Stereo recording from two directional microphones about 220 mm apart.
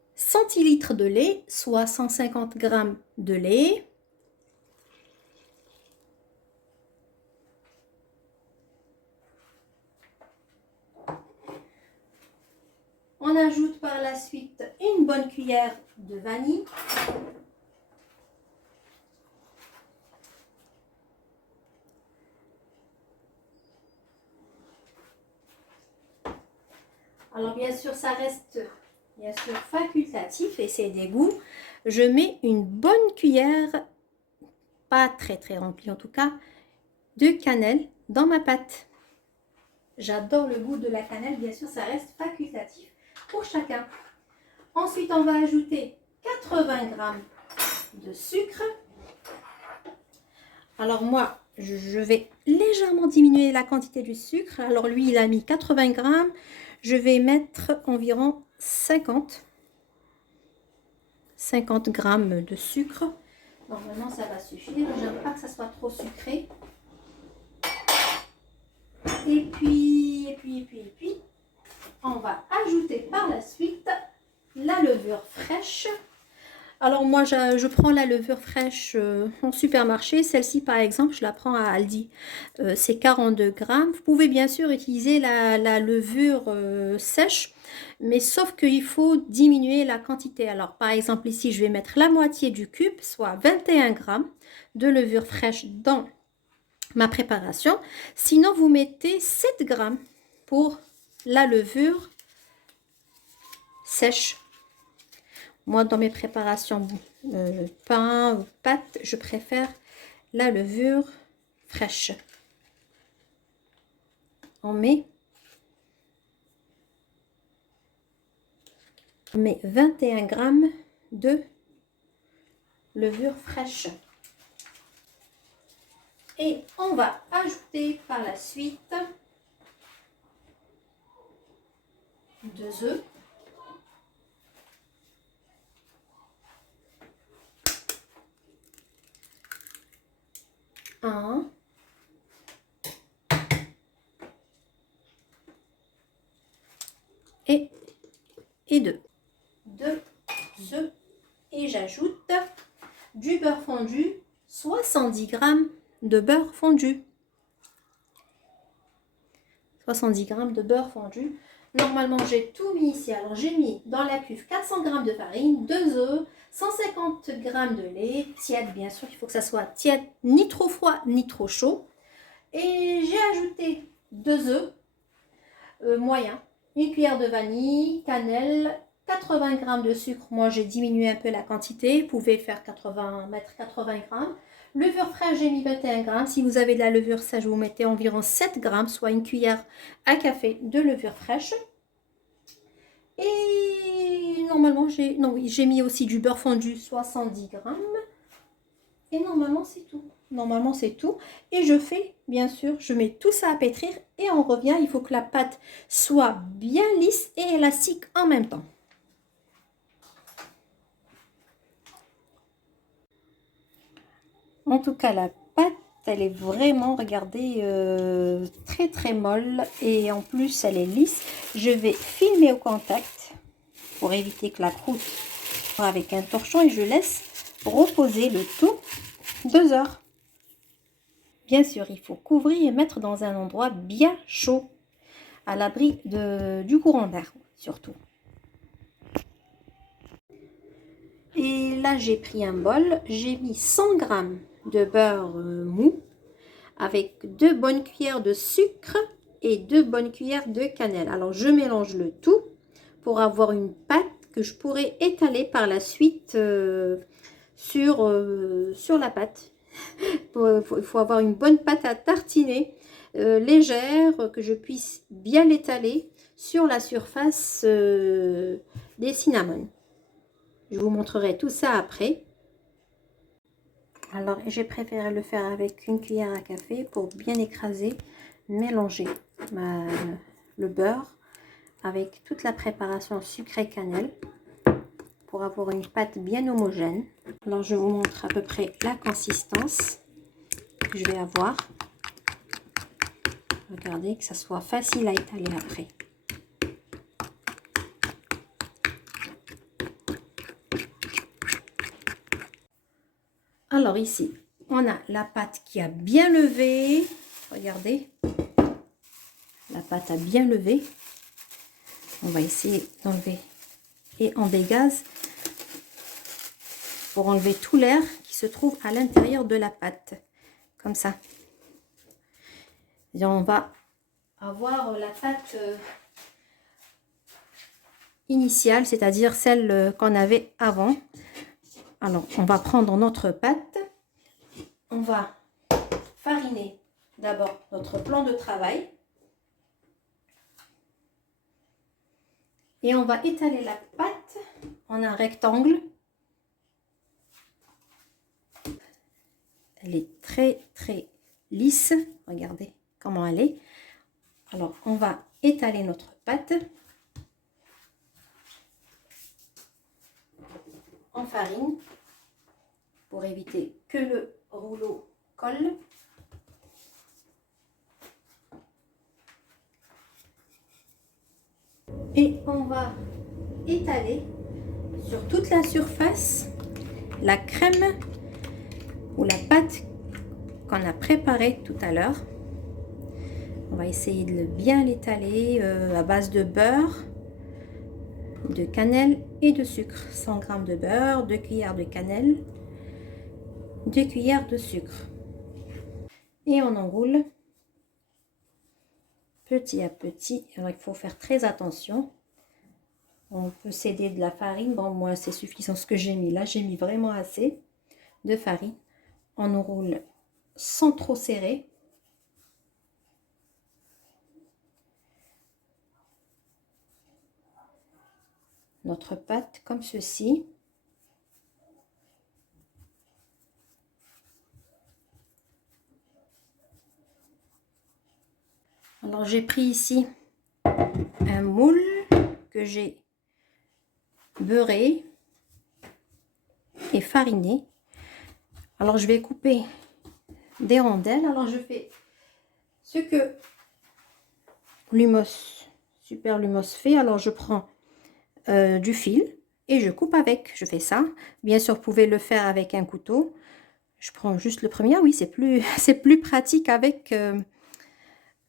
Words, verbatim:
centilitres de lait, soit cent cinquante grammes de lait. On ajoute par la suite une bonne cuillère de vanille. Alors bien sûr, ça reste bien sûr facultatif et c'est des goûts. Je mets une bonne cuillère, pas très très remplie en tout cas, de cannelle dans ma pâte. J'adore le goût de la cannelle, bien sûr, ça reste facultatif pour chacun. Ensuite, on va ajouter quatre-vingts grammes de sucre. Alors moi, je vais légèrement diminuer la quantité du sucre. Alors lui, il a mis quatre-vingts grammes. Je vais mettre environ cinquante, cinquante grammes de sucre. Normalement, ça va suffire. J'aime pas que ça soit trop sucré. Et puis, et puis, et puis, et puis, on va ajouter par la suite la levure fraîche. Alors moi, je, je prends la levure fraîche euh, en supermarché. Celle-ci, par exemple, je la prends à Aldi. Euh, c'est quarante-deux grammes. Vous pouvez bien sûr utiliser la, la levure euh, sèche, mais sauf qu'il faut diminuer la quantité. Alors, par exemple, ici, je vais mettre la moitié du cube, soit vingt et un grammes de levure fraîche dans ma préparation. Sinon, vous mettez sept grammes pour la levure sèche. Moi, dans mes préparations euh, pain ou pâtes, je préfère la levure fraîche. On met, on met vingt et un grammes de levure fraîche. Et on va ajouter par la suite deux œufs. Un. Et, et deux. Deux œufs. Et j'ajoute du beurre fondu, soixante-dix grammes de beurre fondu. soixante-dix grammes de beurre fondu. Normalement, j'ai tout mis ici. Alors, j'ai mis dans la cuve quatre cents grammes de farine, deux œufs, cent cinquante grammes de lait, tiède bien sûr, il faut que ça soit tiède, ni trop froid, ni trop chaud. Et j'ai ajouté deux œufs euh, moyens, une cuillère de vanille, cannelle, quatre-vingts grammes de sucre. Moi, j'ai diminué un peu la quantité. Vous pouvez faire quatre-vingts, mettre quatre-vingts grammes. Levure fraîche, j'ai mis vingt et un grammes. Si vous avez de la levure sèche, vous mettez environ sept grammes, soit une cuillère à café de levure fraîche. Et normalement, j'ai non oui, j'ai mis aussi du beurre fondu, soixante-dix grammes. Et normalement, c'est tout. Normalement, c'est tout. Et je fais, bien sûr, je mets tout ça à pétrir et on revient. Il faut que la pâte soit bien lisse et élastique en même temps. En tout cas, la pâte, elle est vraiment, regardez, euh, très très molle. Et en plus, elle est lisse. Je vais filmer au contact pour éviter que la croûte soit avec un torchon. Et je laisse reposer le tout deux heures. Bien sûr, il faut couvrir et mettre dans un endroit bien chaud, à l'abri du courant d'air, surtout. Et là, j'ai pris un bol, j'ai mis cent grammes de beurre euh, mou avec deux bonnes cuillères de sucre et deux bonnes cuillères de cannelle. Alors, je mélange le tout pour avoir une pâte que je pourrais étaler par la suite euh, sur, euh, sur la pâte. Il faut, faut avoir une bonne pâte à tartiner, euh, légère, que je puisse bien l'étaler sur la surface euh, des cinnamons. Je vous montrerai tout ça après. Alors, j'ai préféré le faire avec une cuillère à café pour bien écraser, mélanger ma, le beurre avec toute la préparation sucre et cannelle pour avoir une pâte bien homogène. Alors, je vous montre à peu près la consistance que je vais avoir. Regardez, que ça soit facile à étaler après. Alors ici, on a la pâte qui a bien levé. Regardez, la pâte a bien levé. On va essayer d'enlever et on dégaze pour enlever tout l'air qui se trouve à l'intérieur de la pâte. Comme ça. Et on va avoir la pâte initiale, c'est-à-dire celle qu'on avait avant. Alors, on va prendre notre pâte, on va fariner d'abord notre plan de travail et on va étaler la pâte en un rectangle. Elle est très très lisse, regardez comment elle est. Alors, on va étaler notre pâte en farine pour éviter que le rouleau colle. Et on va étaler sur toute la surface la crème ou la pâte qu'on a préparée tout à l'heure. On va essayer de bien l'étaler euh, à base de beurre, de cannelle et de sucre. cent grammes de beurre, deux cuillères de cannelle, deux cuillères de sucre. Et on enroule petit à petit. Alors il faut faire très attention. On peut céder de la farine. Bon, moi c'est suffisant ce que j'ai mis là. J'ai mis vraiment assez de farine. On enroule sans trop serrer. Notre pâte comme ceci. Alors j'ai pris ici un moule que j'ai beurré et fariné. Alors je vais couper des rondelles. Alors je fais ce que Lumos, Super Lumos fait. Alors je prends Euh, du fil et je coupe avec. Je fais ça. Bien sûr, vous pouvez le faire avec un couteau. Je prends juste le premier. Oui, c'est plus c'est plus pratique avec euh,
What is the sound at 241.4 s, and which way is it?
A woman's voice, 10° left (ahead or behind).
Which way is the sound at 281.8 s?
15° right (ahead or behind).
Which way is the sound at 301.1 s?
10° right (ahead or behind).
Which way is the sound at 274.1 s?
15° right (ahead or behind).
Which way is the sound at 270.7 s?
5° left (ahead or behind).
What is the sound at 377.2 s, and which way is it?
A woman's voice, 50° left (ahead or behind).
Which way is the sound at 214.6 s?
10° left (ahead or behind).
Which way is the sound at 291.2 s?
5° right (ahead or behind).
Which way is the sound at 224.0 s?
5° left (ahead or behind).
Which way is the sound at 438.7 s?
45° left (ahead or behind).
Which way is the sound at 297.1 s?
5° left (ahead or behind).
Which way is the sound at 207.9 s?
40° left (ahead or behind).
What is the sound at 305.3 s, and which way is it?
A woman's voice, 50° left (ahead or behind).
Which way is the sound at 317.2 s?
50° left (ahead or behind).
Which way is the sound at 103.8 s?
50° left (ahead or behind).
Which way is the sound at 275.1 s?
15° right (ahead or behind).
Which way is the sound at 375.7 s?
50° left (ahead or behind).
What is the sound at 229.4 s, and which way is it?
A woman's voice, centre (ahead or behind).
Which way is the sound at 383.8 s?
50° left (ahead or behind).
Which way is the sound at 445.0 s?
40° left (ahead or behind).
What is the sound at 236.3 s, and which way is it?
A woman's voice, 5° left (ahead or behind).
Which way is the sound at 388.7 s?
50° left (ahead or behind).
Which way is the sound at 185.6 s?
45° left (ahead or behind).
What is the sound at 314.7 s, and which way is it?
A woman's voice, 50° left (ahead or behind).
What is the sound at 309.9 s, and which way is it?
A woman's voice, 40° left (ahead or behind).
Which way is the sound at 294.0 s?
5° right (ahead or behind).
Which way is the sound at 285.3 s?
10° right (ahead or behind).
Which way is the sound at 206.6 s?
25° left (ahead or behind).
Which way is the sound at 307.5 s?
40° left (ahead or behind).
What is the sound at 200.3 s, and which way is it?
Speech, 40° left (ahead or behind).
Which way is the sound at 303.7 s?
15° left (ahead or behind).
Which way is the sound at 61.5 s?
50° left (ahead or behind).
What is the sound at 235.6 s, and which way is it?
Speech, 20° left (ahead or behind).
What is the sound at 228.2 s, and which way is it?
Speech, centre (ahead or behind).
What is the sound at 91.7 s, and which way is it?
Speech, 50° left (ahead or behind).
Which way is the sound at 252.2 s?
Centre (ahead or behind).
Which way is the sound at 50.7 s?
30° left (ahead or behind).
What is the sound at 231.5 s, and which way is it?
Speech, 20° left (ahead or behind).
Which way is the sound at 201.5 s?
15° left (ahead or behind).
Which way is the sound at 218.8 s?
15° left (ahead or behind).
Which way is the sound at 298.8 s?
5° left (ahead or behind).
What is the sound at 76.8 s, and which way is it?
A woman's voice, 50° left (ahead or behind).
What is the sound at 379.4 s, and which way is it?
A woman's voice, 50° left (ahead or behind).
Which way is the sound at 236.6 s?
20° left (ahead or behind).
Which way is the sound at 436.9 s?
50° left (ahead or behind).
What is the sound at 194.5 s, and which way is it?
A woman's voice, 50° left (ahead or behind).